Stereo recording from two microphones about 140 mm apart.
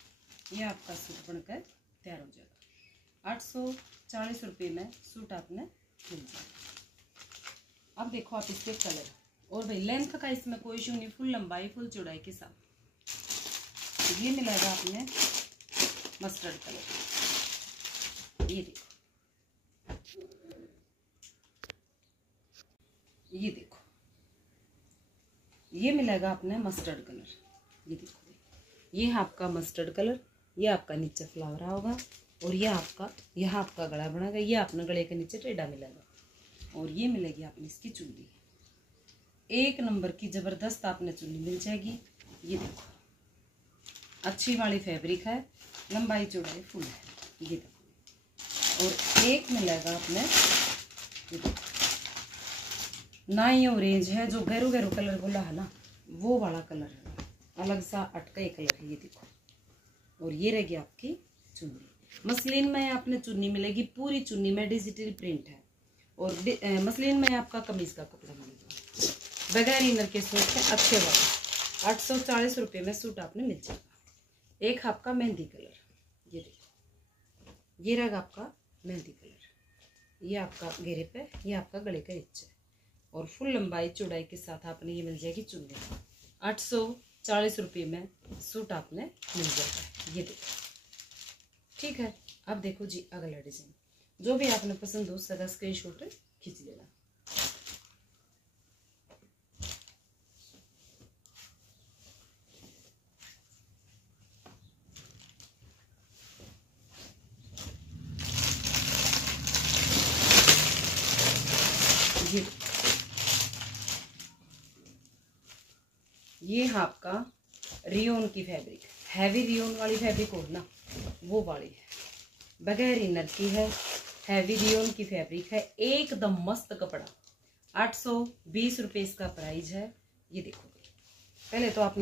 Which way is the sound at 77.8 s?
Centre (ahead or behind).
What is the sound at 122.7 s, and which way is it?
Speech, 15° right (ahead or behind).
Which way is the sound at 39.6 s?
10° right (ahead or behind).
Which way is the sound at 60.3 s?
15° right (ahead or behind).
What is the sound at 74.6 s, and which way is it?
Speech, 10° right (ahead or behind).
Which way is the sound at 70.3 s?
25° right (ahead or behind).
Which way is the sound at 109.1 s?
20° right (ahead or behind).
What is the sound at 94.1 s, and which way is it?
Speech, 10° right (ahead or behind).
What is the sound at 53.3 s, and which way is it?
Speech, 10° right (ahead or behind).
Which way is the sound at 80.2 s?
Centre (ahead or behind).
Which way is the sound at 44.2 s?
10° right (ahead or behind).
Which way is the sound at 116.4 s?
15° right (ahead or behind).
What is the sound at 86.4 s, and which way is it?
Speech, centre (ahead or behind).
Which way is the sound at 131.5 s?
10° right (ahead or behind).